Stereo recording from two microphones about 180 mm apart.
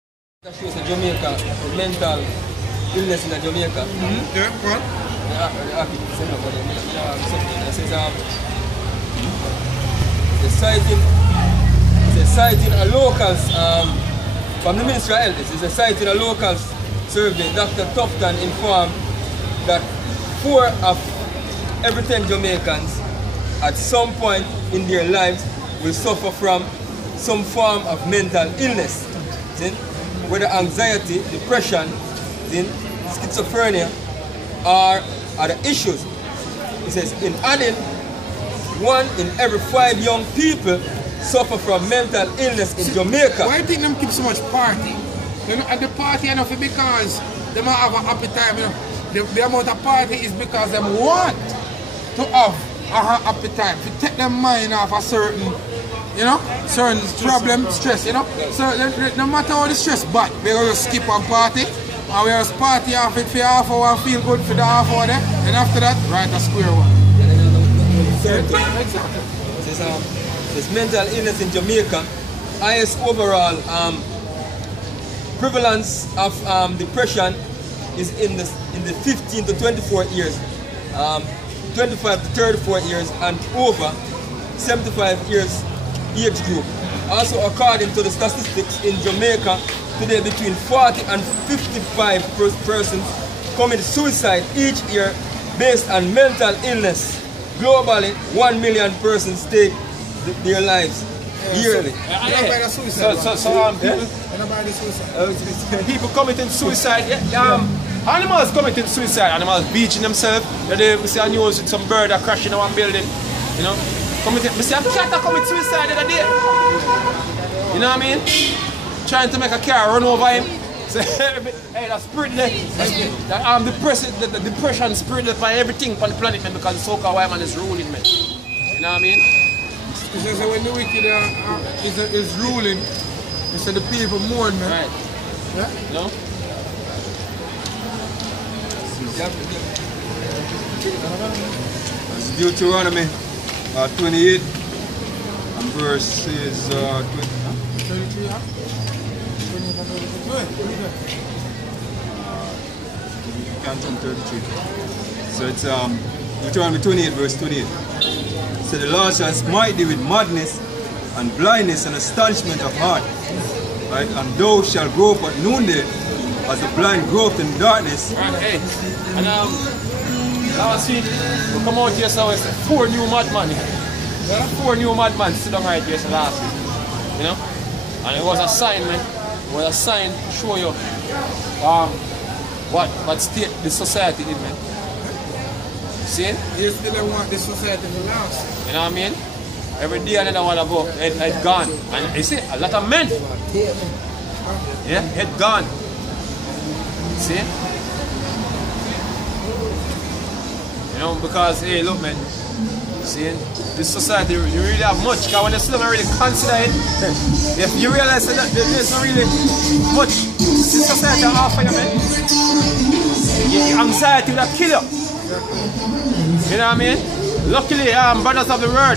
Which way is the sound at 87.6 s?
10° right (ahead or behind).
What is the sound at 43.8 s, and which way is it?
A woman's voice, 55° left (ahead or behind).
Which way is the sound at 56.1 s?
10° left (ahead or behind).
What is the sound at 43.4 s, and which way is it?
A man's voice, 55° left (ahead or behind).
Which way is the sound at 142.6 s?
5° left (ahead or behind).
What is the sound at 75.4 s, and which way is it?
Speech, centre (ahead or behind).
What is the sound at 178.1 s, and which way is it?
Speech, 10° right (ahead or behind).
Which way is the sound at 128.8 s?
5° right (ahead or behind).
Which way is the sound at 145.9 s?
10° left (ahead or behind).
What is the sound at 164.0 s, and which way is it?
Speech, 10° left (ahead or behind).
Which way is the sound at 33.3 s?
Centre (ahead or behind).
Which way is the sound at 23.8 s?
5° left (ahead or behind).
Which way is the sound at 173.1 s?
10° right (ahead or behind).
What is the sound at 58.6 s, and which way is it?
Speech, 10° left (ahead or behind).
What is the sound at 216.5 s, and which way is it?
Speech, 5° left (ahead or behind).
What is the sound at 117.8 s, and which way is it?
Speech, 5° right (ahead or behind).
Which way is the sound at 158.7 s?
5° left (ahead or behind).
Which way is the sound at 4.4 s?
60° left (ahead or behind).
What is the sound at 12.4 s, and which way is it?
Speech, centre (ahead or behind).